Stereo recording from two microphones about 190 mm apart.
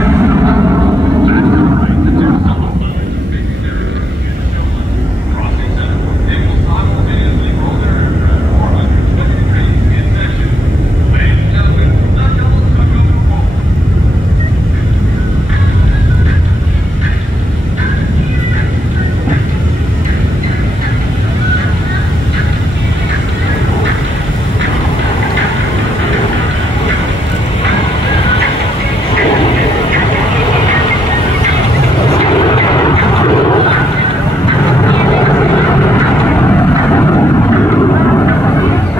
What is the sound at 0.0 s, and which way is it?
Vehicle, 15° right (ahead or behind).